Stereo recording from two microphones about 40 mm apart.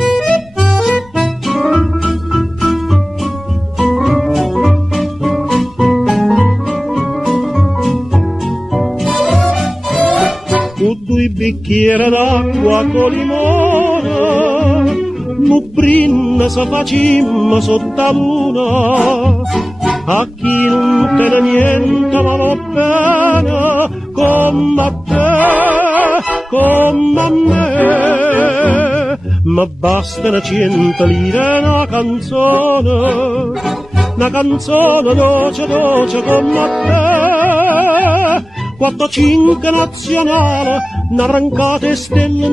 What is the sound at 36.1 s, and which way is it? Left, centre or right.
Music, right.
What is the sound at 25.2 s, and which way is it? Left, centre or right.
Music, right.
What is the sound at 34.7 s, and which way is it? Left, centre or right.
Music, right.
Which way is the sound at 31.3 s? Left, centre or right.
Left.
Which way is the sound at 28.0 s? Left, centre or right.
Left.